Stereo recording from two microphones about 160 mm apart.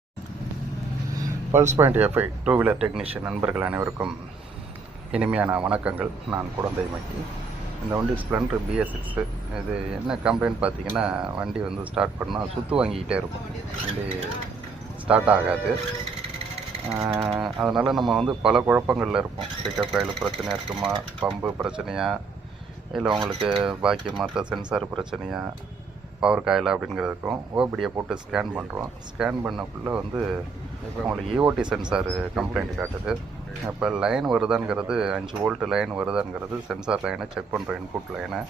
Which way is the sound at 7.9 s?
10° right (ahead or behind).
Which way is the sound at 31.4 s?
5° right (ahead or behind).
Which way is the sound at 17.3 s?
5° right (ahead or behind).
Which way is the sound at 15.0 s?
10° right (ahead or behind).